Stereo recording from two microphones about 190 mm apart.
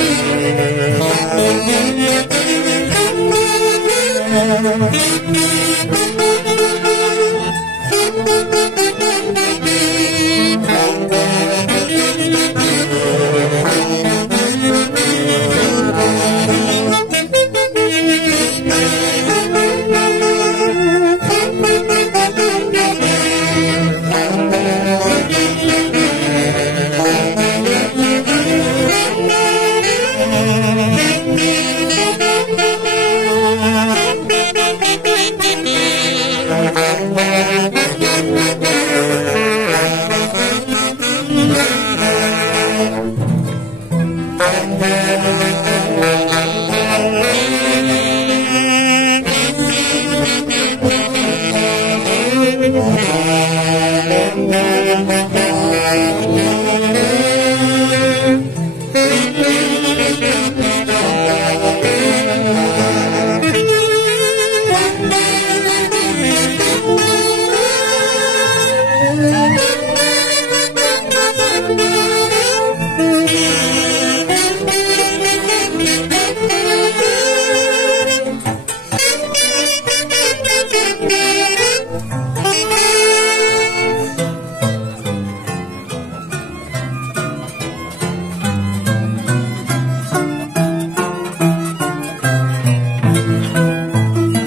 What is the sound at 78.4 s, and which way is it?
Music, 45° left (ahead or behind).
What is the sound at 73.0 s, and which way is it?
Music, 15° right (ahead or behind).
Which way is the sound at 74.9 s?
55° left (ahead or behind).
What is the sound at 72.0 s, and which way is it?
Saxophone, 70° left (ahead or behind).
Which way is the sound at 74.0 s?
30° left (ahead or behind).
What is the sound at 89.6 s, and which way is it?
Music, centre (ahead or behind).